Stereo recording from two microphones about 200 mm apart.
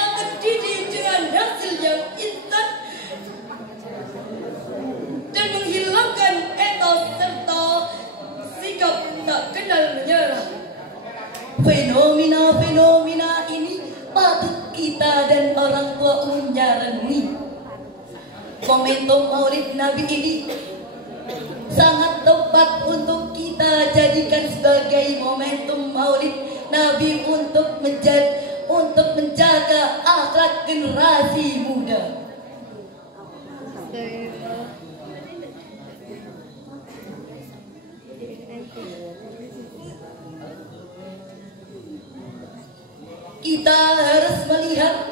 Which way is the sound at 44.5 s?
50° right (ahead or behind).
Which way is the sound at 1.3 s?
50° right (ahead or behind).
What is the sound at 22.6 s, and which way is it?
Music, 50° right (ahead or behind).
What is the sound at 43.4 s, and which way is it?
Speech, 50° right (ahead or behind).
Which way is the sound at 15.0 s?
50° right (ahead or behind).